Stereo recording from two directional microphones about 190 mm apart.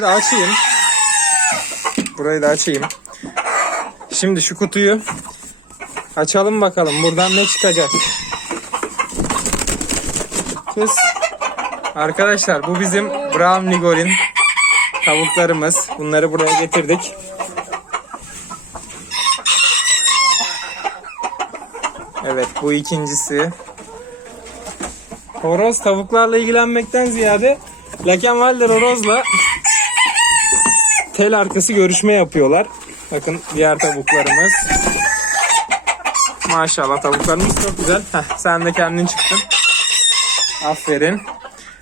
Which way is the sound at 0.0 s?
20° left (ahead or behind).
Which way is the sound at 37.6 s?
30° left (ahead or behind).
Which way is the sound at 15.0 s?
15° left (ahead or behind).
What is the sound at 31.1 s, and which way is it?
Speech, 30° left (ahead or behind).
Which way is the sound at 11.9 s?
5° left (ahead or behind).